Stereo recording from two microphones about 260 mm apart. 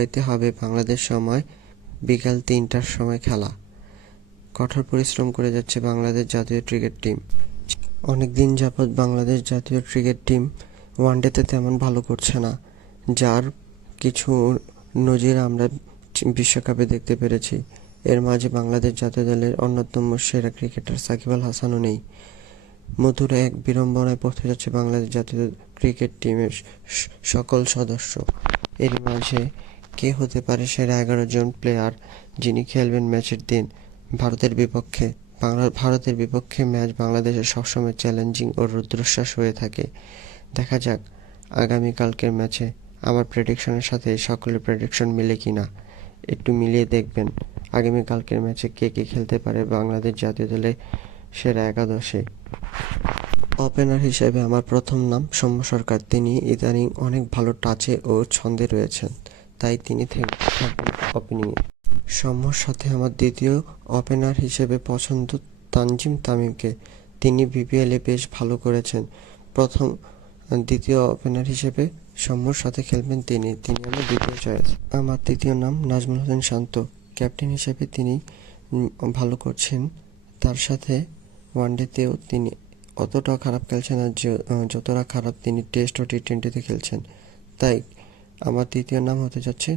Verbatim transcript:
হইতে হবে বাংলাদেশ সময় বিকাল তিনটার সময় খেলা। কঠোর পরিশ্রম করে যাচ্ছে বাংলাদেশ জাতীয় ক্রিকেট টিম। অনেকদিন যাবৎ বাংলাদেশ জাতীয় ক্রিকেট টিম ওয়ানডেতে তেমন ভালো করছে না, যার কিছু নজির আমরা বিশ্বকাপে দেখতে পেরেছি। এর মাঝে বাংলাদেশ জাতীয় দলের অন্যতম সেরা ক্রিকেটার সাকিব আল হাসানও নেই। মধুর এক বিড়ম্বনায় পড়তে যাচ্ছে বাংলাদেশ জাতীয় ক্রিকেট টিমের সকল সদস্য। এর মাঝে কে হতে পারে সেরা এগারো জন প্লেয়ার যিনি খেলবেন ম্যাচের দিন ভারতের বিপক্ষে? বাংলা ভারতের বিপক্ষে ম্যাচ বাংলাদেশের সবসময় চ্যালেঞ্জিং ও রুদ্রশ্বাস হয়ে থাকে। দেখা যাক আগামীকালকের ম্যাচে আমার প্রেডিকশনের সাথে সকলের প্রেডিকশন মিলে কিনা, একটু মিলিয়ে দেখবেন আগামীকালকের ম্যাচে কে কে খেলতে পারে বাংলাদেশ জাতীয় দলে সেরা একাদশে। ওপেনার হিসেবে আমার প্রথম নাম সৌম্য সরকার। তিনি ইদানিং অনেক ভালো টাচে ও ছন্দে রয়েছেন, তাই তিনি থাকবেন ওপেনিংয়ে। সৌম্যর সাথে আমার দ্বিতীয় ওপেনার হিসেবে পছন্দ তানজিম তামিমকে। তিনি বিপিএলে বেশ ভালো করেছেন। প্রথম দ্বিতীয় ওপেনার হিসেবে সৌম্যর সাথে খেলবেন তিনি তিনি আমার দ্বিতীয় চয়েস। আমার তৃতীয় নাম নাজমুল হোসেন শান্ত। ক্যাপ্টেন হিসেবে তিনি ভালো করছেন, তার সাথে ওয়ানডেতেও তিনি অতটাও খারাপ খেলছেন না যতটা খারাপ তিনি টেস্ট ও টি টোয়েন্টিতে খেলছেন। তাই আমার তৃতীয় নাম হতে যাচ্ছে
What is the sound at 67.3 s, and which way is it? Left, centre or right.
Speech, right.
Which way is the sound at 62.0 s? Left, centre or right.
Right.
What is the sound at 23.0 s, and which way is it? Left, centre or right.
Speech, right.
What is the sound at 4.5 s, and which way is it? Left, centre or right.
A man's voice, right.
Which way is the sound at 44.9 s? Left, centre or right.
Right.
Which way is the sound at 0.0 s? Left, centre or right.
Right.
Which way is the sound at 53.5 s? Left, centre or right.
Right.